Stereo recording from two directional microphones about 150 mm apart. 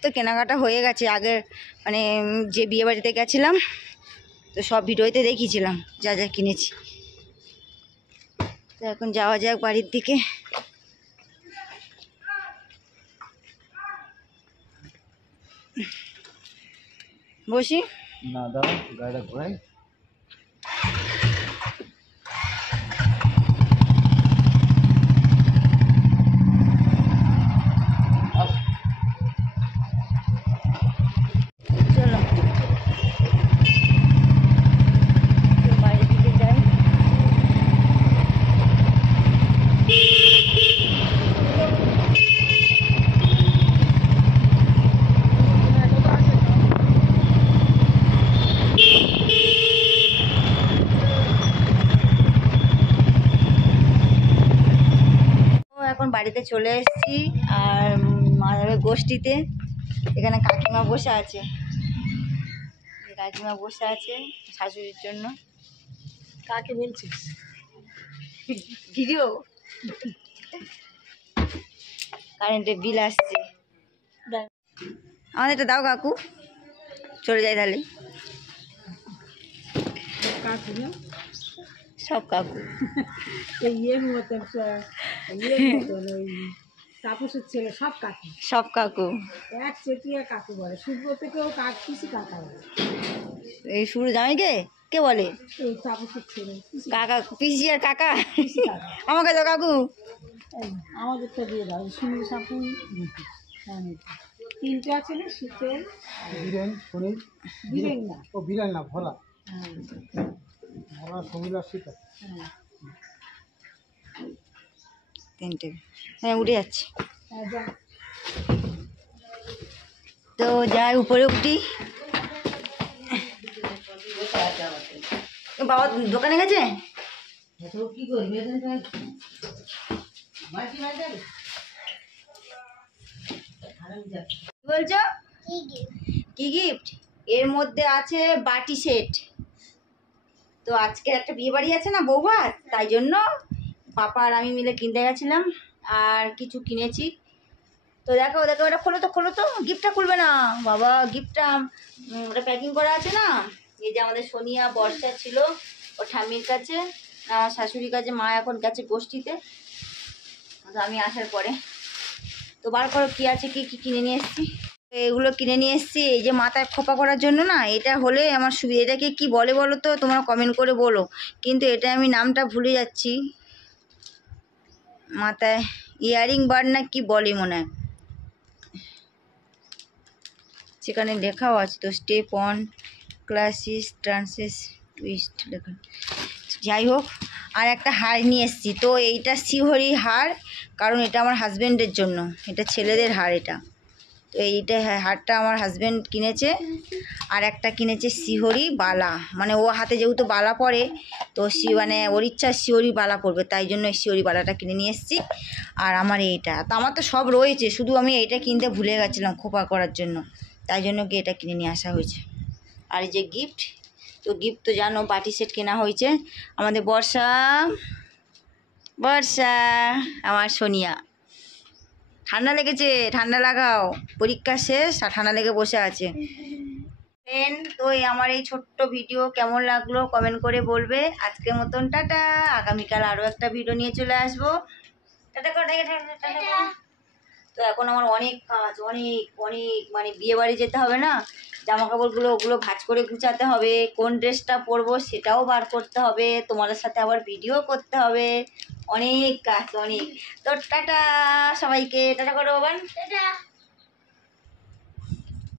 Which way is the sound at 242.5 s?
25° left (ahead or behind).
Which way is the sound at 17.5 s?
5° left (ahead or behind).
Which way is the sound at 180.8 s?
15° right (ahead or behind).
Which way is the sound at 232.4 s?
20° left (ahead or behind).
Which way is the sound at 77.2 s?
5° left (ahead or behind).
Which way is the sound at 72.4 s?
20° left (ahead or behind).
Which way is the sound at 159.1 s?
20° left (ahead or behind).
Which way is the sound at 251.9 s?
35° left (ahead or behind).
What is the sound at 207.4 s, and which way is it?
Speech, 5° right (ahead or behind).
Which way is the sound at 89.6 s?
90° left.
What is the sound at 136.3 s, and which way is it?
A woman's voice, 20° left (ahead or behind).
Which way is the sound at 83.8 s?
90° left.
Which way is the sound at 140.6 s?
20° left (ahead or behind).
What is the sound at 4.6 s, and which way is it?
Speech, centre (ahead or behind).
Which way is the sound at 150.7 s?
35° left (ahead or behind).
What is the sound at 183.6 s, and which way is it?
Speech, 20° right (ahead or behind).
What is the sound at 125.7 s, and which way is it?
Speech, 10° left (ahead or behind).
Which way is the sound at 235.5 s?
50° left (ahead or behind).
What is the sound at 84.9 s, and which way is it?
Speech, 5° left (ahead or behind).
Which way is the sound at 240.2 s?
15° left (ahead or behind).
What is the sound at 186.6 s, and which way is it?
A woman's voice, centre (ahead or behind).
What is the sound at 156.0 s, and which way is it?
A woman's voice, 25° left (ahead or behind).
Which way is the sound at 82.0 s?
10° left (ahead or behind).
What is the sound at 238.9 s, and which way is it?
A woman's voice, 40° left (ahead or behind).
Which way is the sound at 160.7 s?
15° left (ahead or behind).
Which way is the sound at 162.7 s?
15° left (ahead or behind).